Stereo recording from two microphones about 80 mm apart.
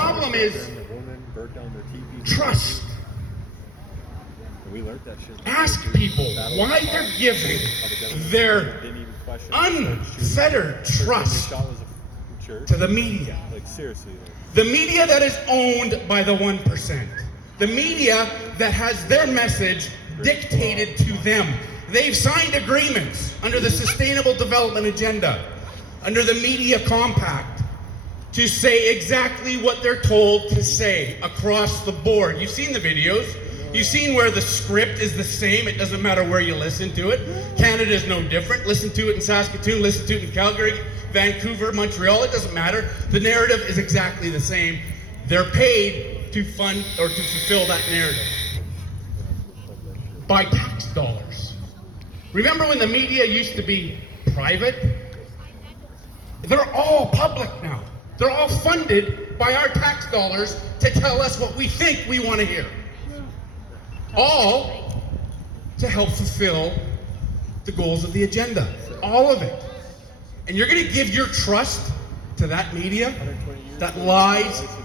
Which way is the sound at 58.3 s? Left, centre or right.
Left.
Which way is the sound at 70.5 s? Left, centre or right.
Left.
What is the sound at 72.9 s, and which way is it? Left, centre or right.
A man's voice, centre.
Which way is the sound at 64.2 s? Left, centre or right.
Left.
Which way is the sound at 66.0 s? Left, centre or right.
Left.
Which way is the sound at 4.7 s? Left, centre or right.
Left.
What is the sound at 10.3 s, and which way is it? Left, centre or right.
A man's voice, left.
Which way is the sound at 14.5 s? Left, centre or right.
Left.